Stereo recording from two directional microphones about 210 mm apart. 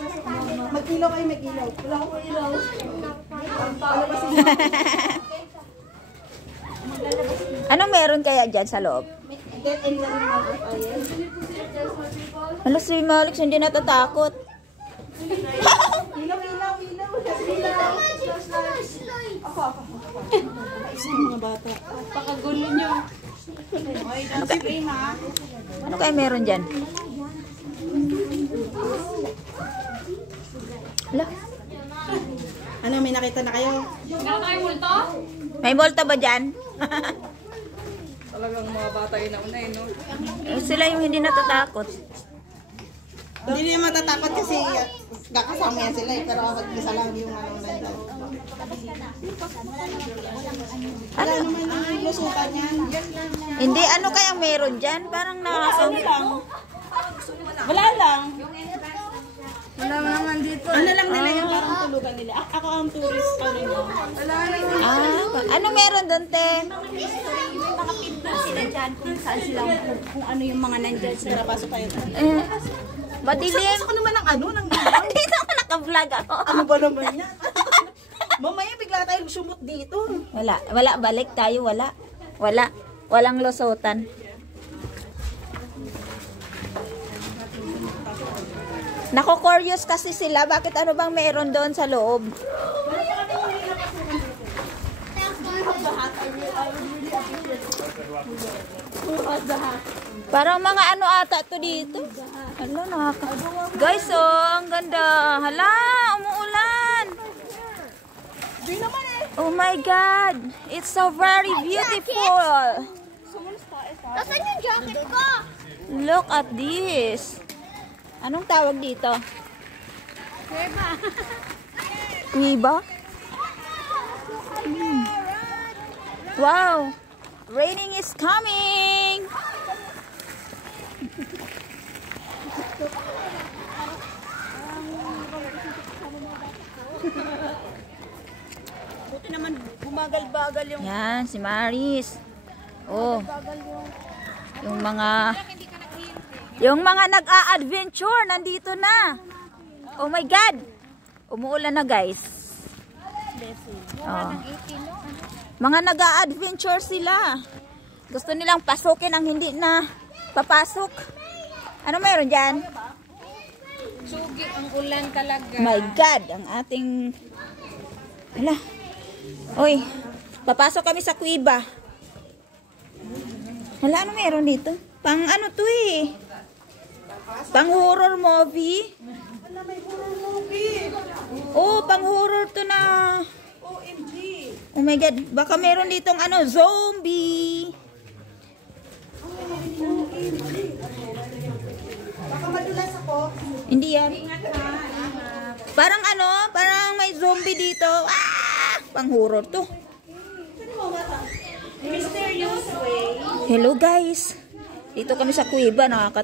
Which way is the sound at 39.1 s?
50° right (ahead or behind).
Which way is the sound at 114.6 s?
25° left (ahead or behind).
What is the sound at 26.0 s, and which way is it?
Speech, 10° left (ahead or behind).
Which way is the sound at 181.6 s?
40° left (ahead or behind).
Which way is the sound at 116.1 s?
Centre (ahead or behind).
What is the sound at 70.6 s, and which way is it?
A woman's voice, 45° right (ahead or behind).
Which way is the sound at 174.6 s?
35° left (ahead or behind).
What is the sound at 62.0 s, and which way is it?
A woman's voice, 35° left (ahead or behind).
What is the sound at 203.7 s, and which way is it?
Speech, 50° right (ahead or behind).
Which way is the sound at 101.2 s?
20° left (ahead or behind).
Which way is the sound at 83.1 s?
15° right (ahead or behind).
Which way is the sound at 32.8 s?
60° left (ahead or behind).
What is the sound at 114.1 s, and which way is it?
A child's voice, 10° left (ahead or behind).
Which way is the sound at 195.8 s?
50° left (ahead or behind).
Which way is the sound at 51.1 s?
10° left (ahead or behind).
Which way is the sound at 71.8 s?
Centre (ahead or behind).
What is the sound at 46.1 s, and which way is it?
A woman's voice, 40° left (ahead or behind).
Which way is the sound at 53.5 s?
10° left (ahead or behind).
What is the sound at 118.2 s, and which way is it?
Speech, 20° left (ahead or behind).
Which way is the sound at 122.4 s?
15° left (ahead or behind).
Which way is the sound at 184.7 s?
45° left (ahead or behind).